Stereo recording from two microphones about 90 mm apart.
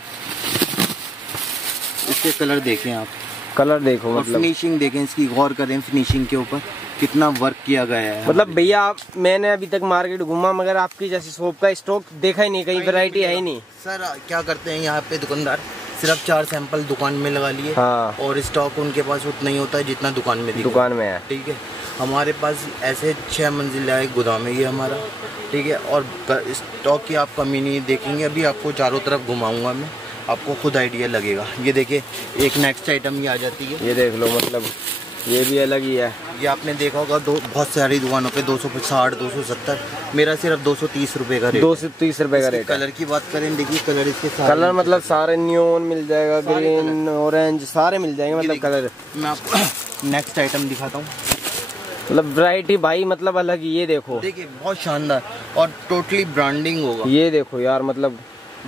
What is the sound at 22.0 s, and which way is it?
Speech, centre (ahead or behind).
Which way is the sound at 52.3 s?
20° left (ahead or behind).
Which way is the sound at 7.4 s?
25° left (ahead or behind).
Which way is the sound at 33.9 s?
20° left (ahead or behind).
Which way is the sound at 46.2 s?
20° right (ahead or behind).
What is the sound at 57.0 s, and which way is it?
Speech, 10° left (ahead or behind).